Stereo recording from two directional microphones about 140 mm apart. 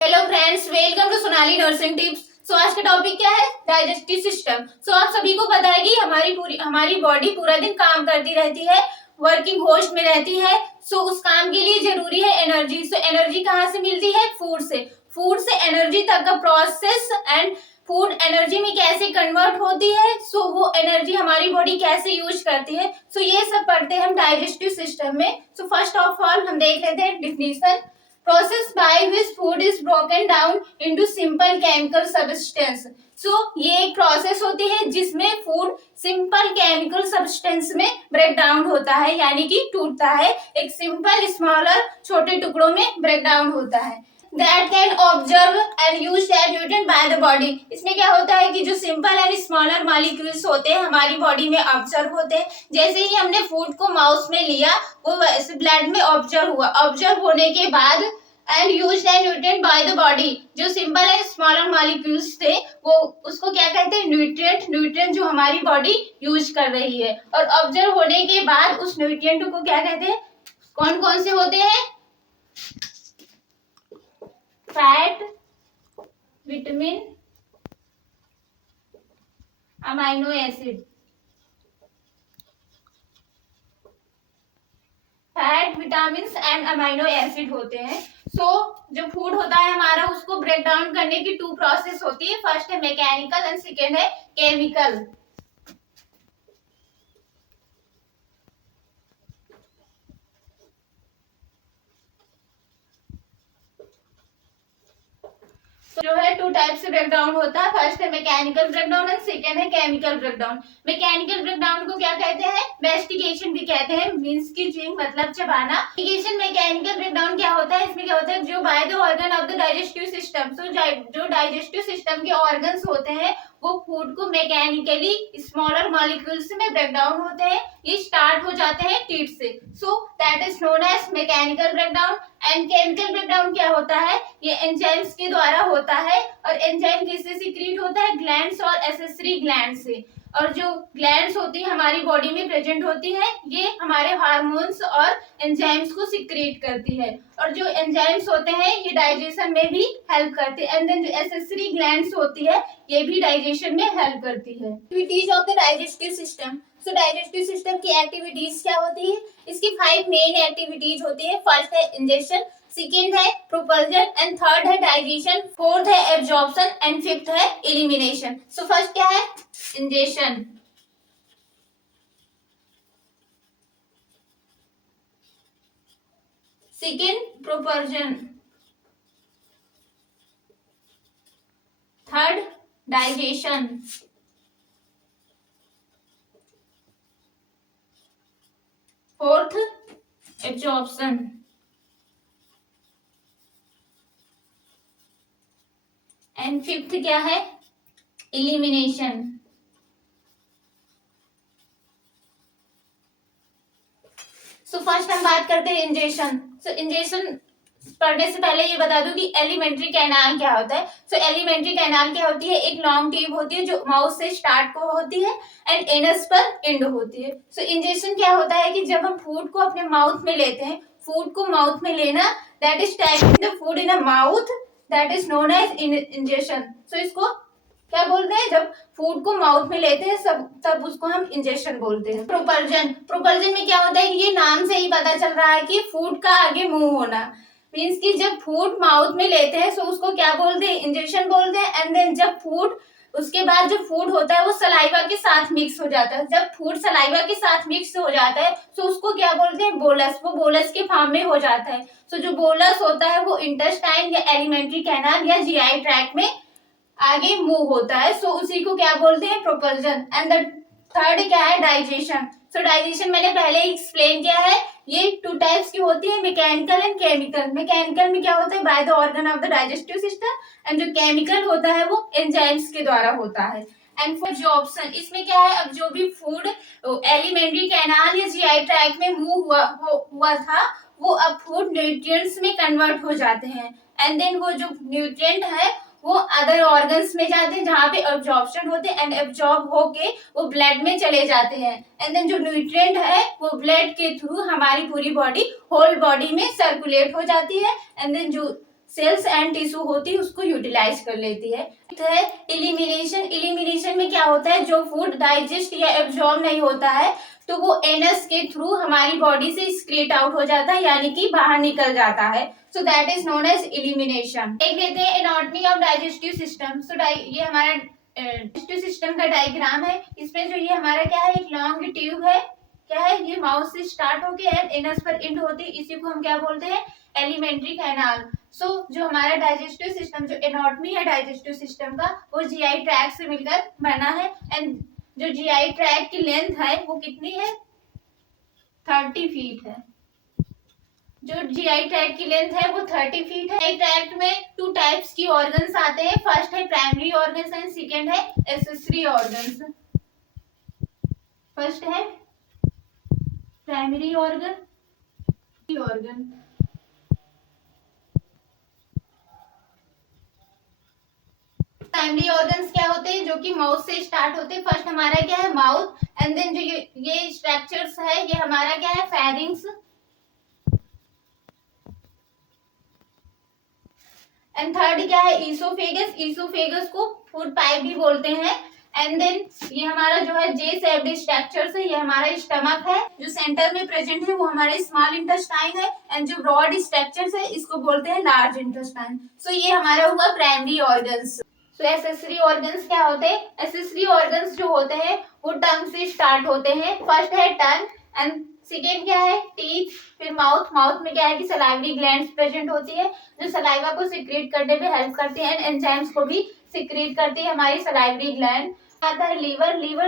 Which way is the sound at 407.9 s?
20° right (ahead or behind).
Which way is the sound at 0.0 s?
10° right (ahead or behind).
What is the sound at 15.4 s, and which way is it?
A woman's voice, 15° right (ahead or behind).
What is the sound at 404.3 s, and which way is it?
A woman's voice, 20° right (ahead or behind).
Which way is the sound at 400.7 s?
20° right (ahead or behind).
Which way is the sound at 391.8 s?
20° right (ahead or behind).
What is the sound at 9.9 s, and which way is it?
A woman's voice, 15° right (ahead or behind).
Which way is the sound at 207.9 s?
10° right (ahead or behind).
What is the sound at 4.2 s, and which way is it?
A woman's voice, 15° right (ahead or behind).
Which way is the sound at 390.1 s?
15° right (ahead or behind).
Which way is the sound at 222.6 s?
15° right (ahead or behind).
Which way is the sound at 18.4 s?
10° right (ahead or behind).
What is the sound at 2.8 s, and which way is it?
A woman's voice, 10° right (ahead or behind).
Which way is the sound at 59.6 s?
15° right (ahead or behind).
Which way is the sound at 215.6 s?
15° right (ahead or behind).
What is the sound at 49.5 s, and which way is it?
A woman's voice, 10° right (ahead or behind).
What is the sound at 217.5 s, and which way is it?
A woman's voice, 10° right (ahead or behind).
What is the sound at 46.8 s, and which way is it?
A woman's voice, 10° right (ahead or behind).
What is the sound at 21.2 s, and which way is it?
A woman's voice, 15° right (ahead or behind).